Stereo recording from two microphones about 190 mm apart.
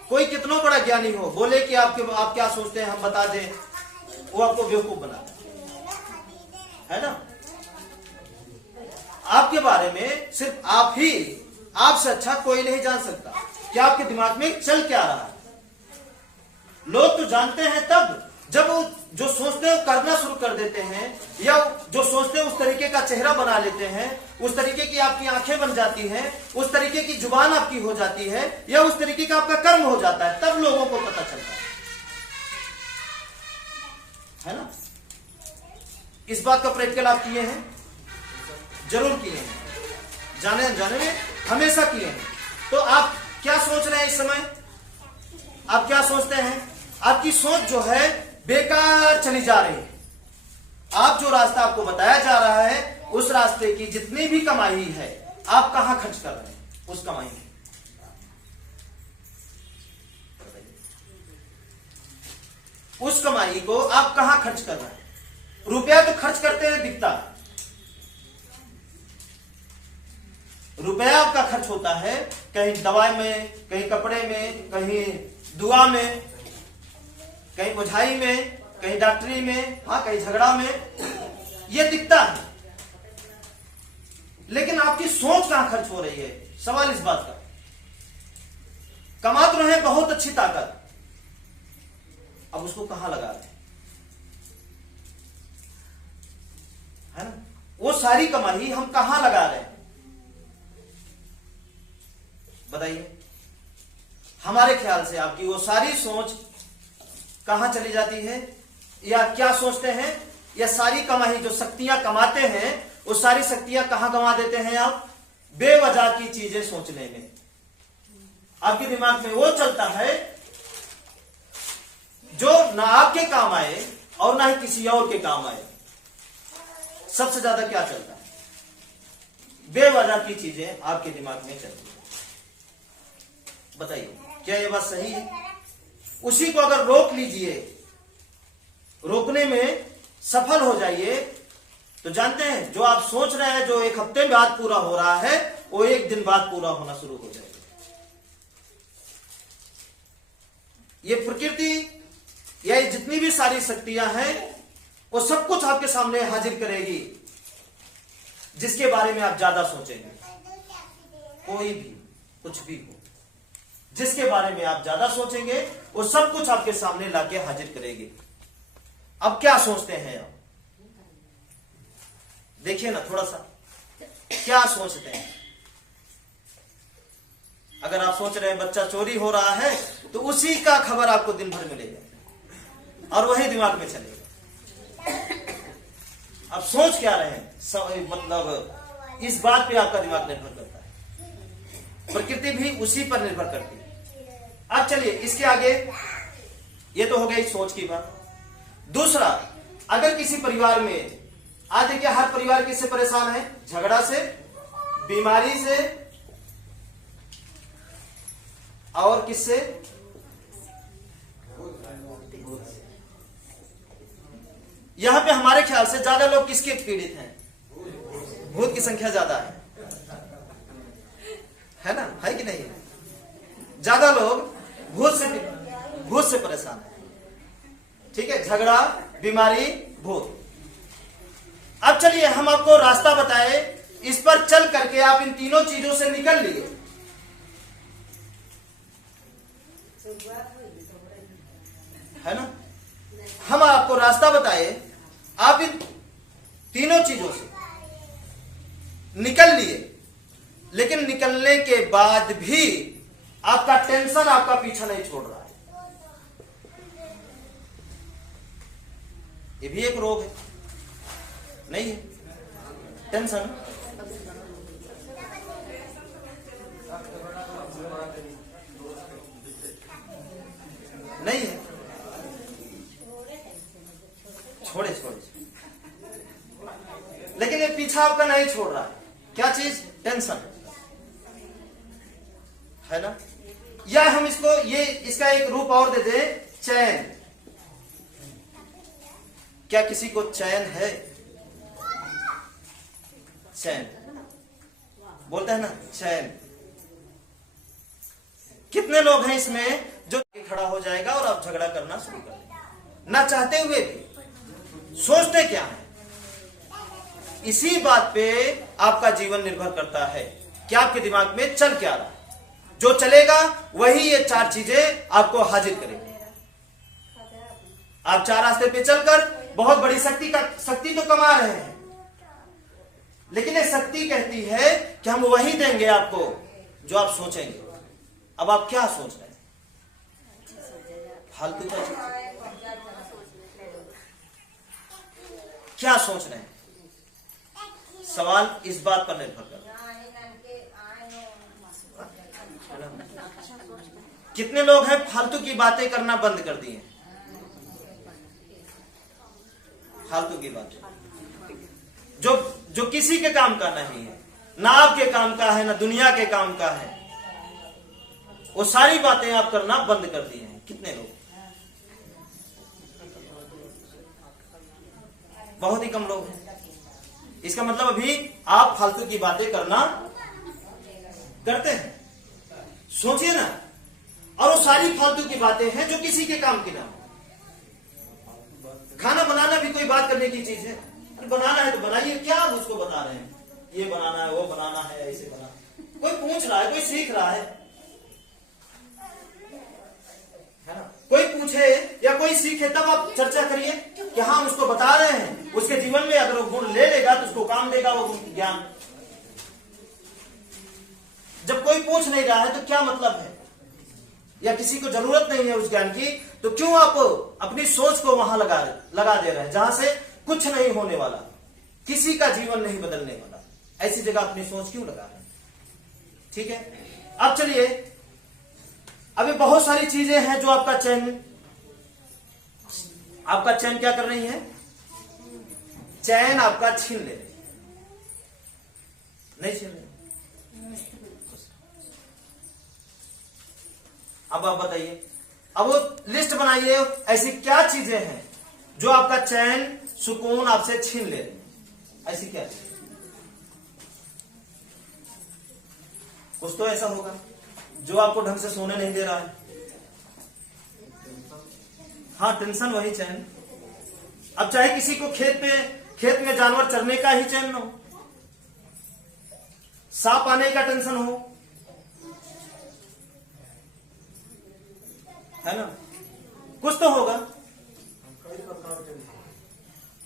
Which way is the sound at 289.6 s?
Centre (ahead or behind).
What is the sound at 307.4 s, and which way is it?
A man's voice, 5° right (ahead or behind).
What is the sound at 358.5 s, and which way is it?
A woman's voice, 5° right (ahead or behind).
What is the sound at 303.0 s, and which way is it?
A man's voice, 5° right (ahead or behind).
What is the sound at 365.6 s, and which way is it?
A man's voice, centre (ahead or behind).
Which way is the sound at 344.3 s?
5° right (ahead or behind).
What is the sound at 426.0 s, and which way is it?
Speech, 15° right (ahead or behind).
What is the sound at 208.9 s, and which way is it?
A woman's voice, centre (ahead or behind).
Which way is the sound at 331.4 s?
Centre (ahead or behind).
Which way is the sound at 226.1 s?
Centre (ahead or behind).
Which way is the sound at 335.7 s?
Centre (ahead or behind).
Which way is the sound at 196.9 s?
Centre (ahead or behind).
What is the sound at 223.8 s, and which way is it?
Speech, centre (ahead or behind).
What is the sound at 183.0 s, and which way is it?
A man's voice, centre (ahead or behind).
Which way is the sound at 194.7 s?
Centre (ahead or behind).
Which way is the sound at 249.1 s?
Centre (ahead or behind).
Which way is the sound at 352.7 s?
5° right (ahead or behind).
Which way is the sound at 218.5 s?
Centre (ahead or behind).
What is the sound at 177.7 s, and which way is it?
A man's voice, centre (ahead or behind).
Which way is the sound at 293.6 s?
Centre (ahead or behind).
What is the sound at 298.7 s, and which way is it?
A man's voice, centre (ahead or behind).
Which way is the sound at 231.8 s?
Centre (ahead or behind).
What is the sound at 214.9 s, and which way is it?
Speech, centre (ahead or behind).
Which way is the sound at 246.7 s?
5° right (ahead or behind).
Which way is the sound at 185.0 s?
10° right (ahead or behind).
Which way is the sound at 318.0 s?
Centre (ahead or behind).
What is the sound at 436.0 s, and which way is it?
Speech, 10° right (ahead or behind).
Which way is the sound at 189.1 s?
10° right (ahead or behind).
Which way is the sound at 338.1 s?
5° right (ahead or behind).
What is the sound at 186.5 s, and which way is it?
A man's voice, centre (ahead or behind).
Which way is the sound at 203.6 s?
Centre (ahead or behind).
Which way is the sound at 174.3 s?
35° right (ahead or behind).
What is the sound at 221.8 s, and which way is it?
A woman's voice, centre (ahead or behind).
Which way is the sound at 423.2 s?
5° right (ahead or behind).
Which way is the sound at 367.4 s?
Centre (ahead or behind).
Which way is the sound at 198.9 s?
Centre (ahead or behind).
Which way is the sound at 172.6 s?
5° right (ahead or behind).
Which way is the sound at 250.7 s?
Centre (ahead or behind).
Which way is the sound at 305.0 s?
5° right (ahead or behind).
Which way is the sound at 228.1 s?
Centre (ahead or behind).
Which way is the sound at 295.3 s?
Centre (ahead or behind).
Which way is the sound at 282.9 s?
Centre (ahead or behind).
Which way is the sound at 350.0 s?
Centre (ahead or behind).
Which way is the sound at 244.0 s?
5° right (ahead or behind).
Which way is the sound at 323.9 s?
Centre (ahead or behind).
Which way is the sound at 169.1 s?
5° right (ahead or behind).